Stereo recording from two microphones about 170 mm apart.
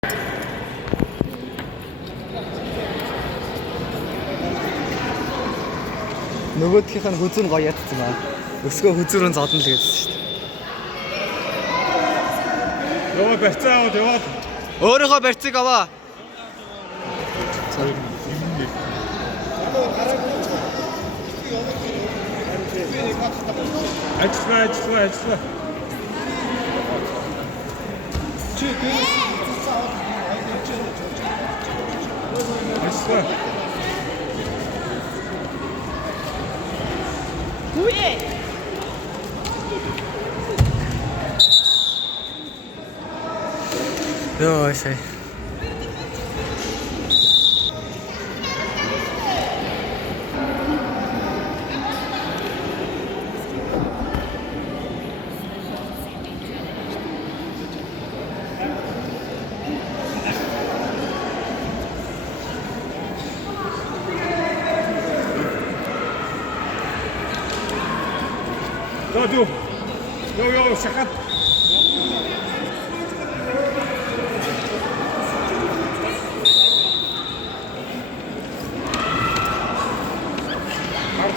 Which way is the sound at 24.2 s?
65° left (ahead or behind).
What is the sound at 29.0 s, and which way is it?
Crowd, 45° right (ahead or behind).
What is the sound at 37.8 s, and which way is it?
Speech, 25° right (ahead or behind).